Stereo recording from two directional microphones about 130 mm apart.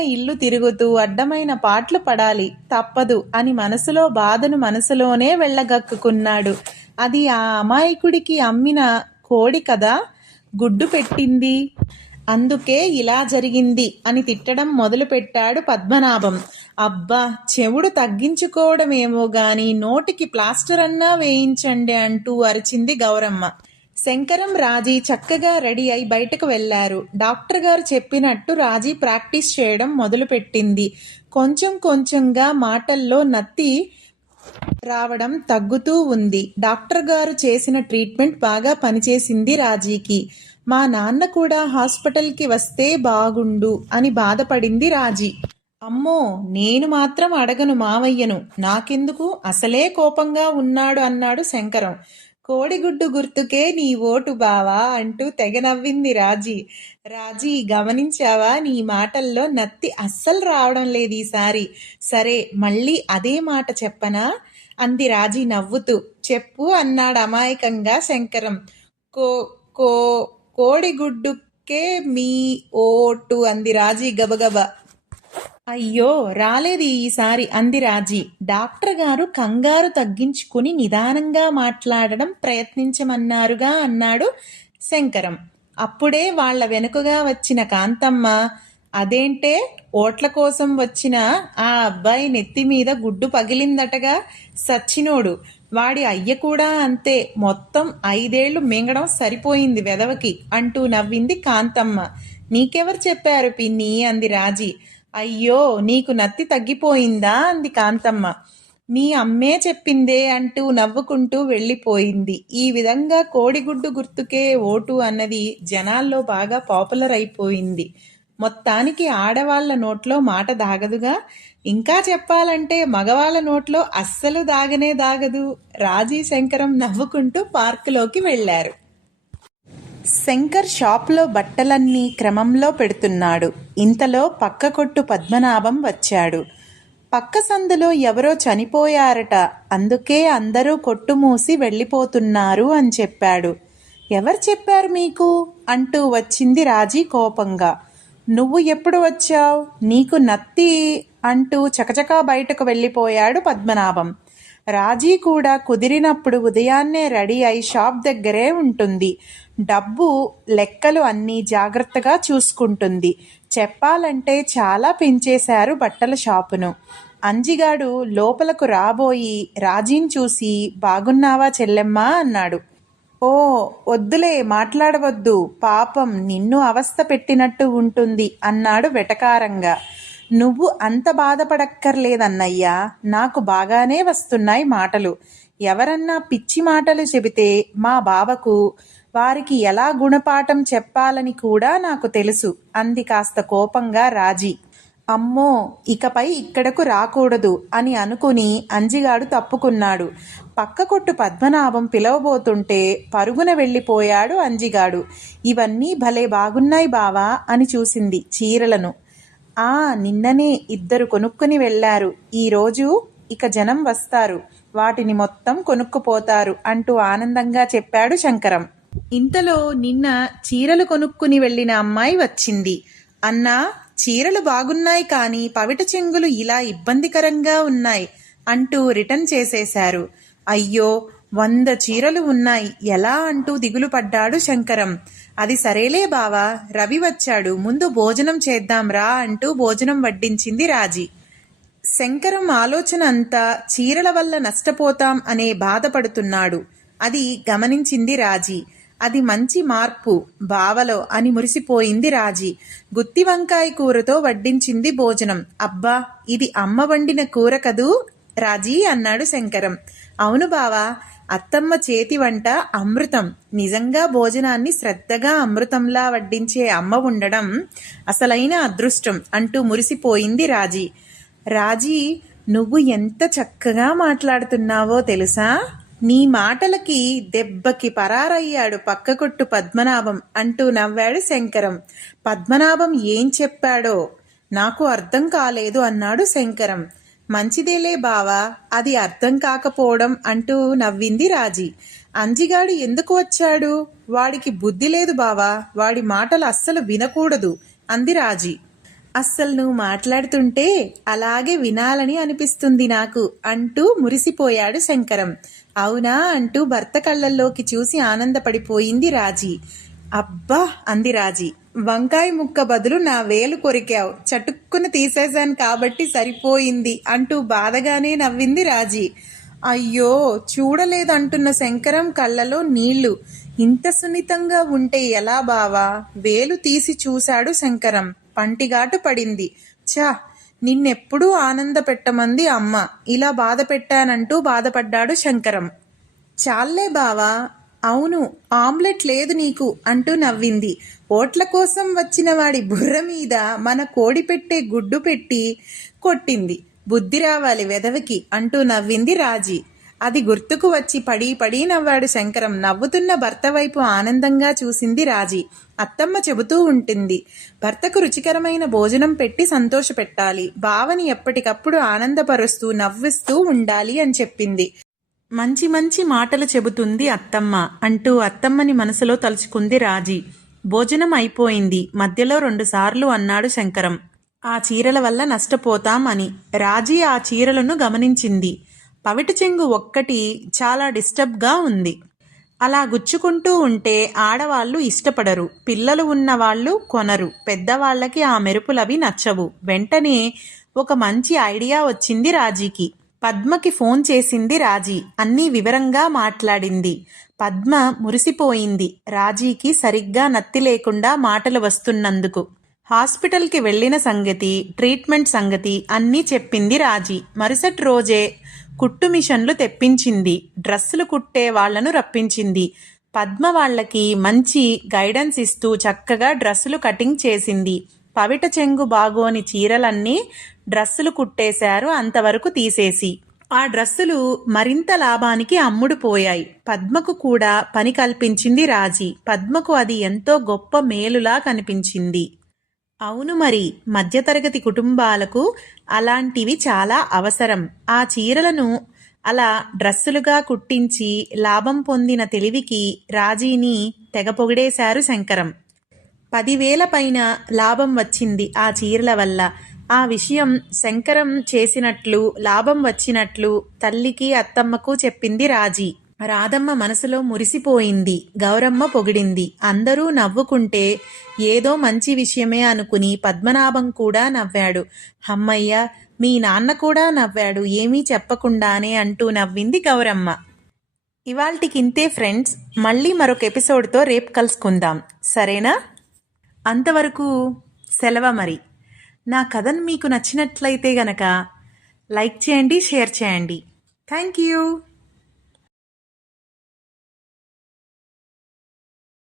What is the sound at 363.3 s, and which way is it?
Speech, 50° right (ahead or behind).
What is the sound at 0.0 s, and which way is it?
A woman's voice, 25° right (ahead or behind).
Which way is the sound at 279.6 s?
20° right (ahead or behind).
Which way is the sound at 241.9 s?
20° right (ahead or behind).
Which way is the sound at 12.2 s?
40° right (ahead or behind).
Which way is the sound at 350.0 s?
20° right (ahead or behind).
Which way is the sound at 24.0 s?
40° right (ahead or behind).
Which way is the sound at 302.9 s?
25° right (ahead or behind).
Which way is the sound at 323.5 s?
20° right (ahead or behind).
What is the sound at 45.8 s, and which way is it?
Speech, 40° right (ahead or behind).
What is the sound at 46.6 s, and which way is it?
Speech, 40° right (ahead or behind).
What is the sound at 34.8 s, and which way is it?
Speech, 35° right (ahead or behind).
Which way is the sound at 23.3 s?
35° right (ahead or behind).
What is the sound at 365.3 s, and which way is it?
A woman's voice, 15° right (ahead or behind).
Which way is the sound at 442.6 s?
15° right (ahead or behind).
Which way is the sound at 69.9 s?
45° right (ahead or behind).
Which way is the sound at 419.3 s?
10° right (ahead or behind).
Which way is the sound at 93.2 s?
40° right (ahead or behind).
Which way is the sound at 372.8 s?
10° right (ahead or behind).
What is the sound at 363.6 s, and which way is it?
Speech, 30° right (ahead or behind).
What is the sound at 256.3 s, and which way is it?
A woman's voice, 15° right (ahead or behind).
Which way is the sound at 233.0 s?
15° right (ahead or behind).